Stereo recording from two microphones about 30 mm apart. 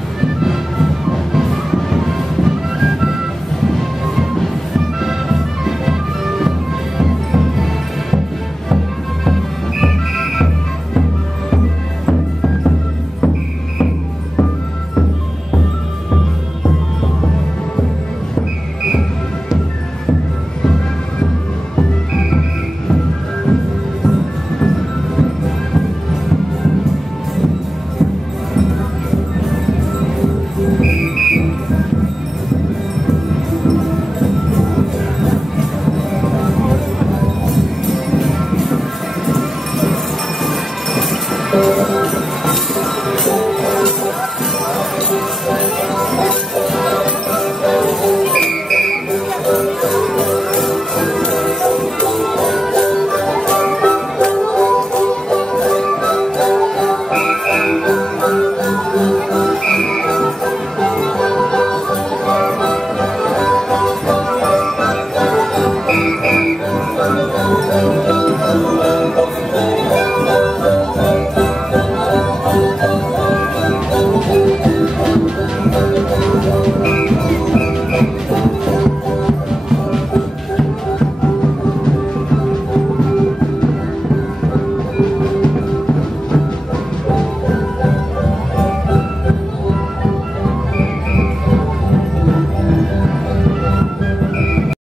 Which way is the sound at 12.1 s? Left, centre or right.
Centre.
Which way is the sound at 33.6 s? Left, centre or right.
Centre.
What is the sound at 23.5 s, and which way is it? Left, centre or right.
Music, left.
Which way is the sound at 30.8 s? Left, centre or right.
Centre.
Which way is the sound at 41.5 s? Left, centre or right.
Centre.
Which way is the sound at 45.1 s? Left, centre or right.
Centre.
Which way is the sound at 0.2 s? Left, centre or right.
Centre.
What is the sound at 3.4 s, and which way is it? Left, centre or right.
Music, centre.